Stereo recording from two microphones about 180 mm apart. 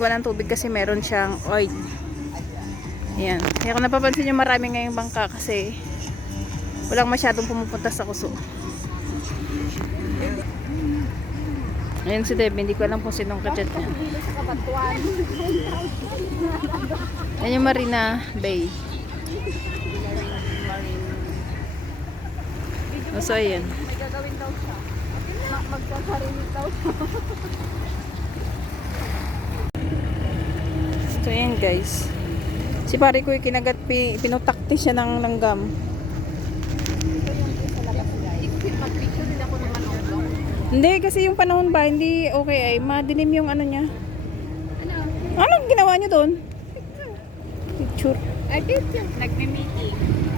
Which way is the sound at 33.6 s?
15° left (ahead or behind).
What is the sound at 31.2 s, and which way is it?
Speech, 10° left (ahead or behind).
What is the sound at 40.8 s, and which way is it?
Speech, 50° left (ahead or behind).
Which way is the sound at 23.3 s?
Centre (ahead or behind).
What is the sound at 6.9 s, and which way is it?
Speech, 15° left (ahead or behind).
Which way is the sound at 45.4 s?
40° left (ahead or behind).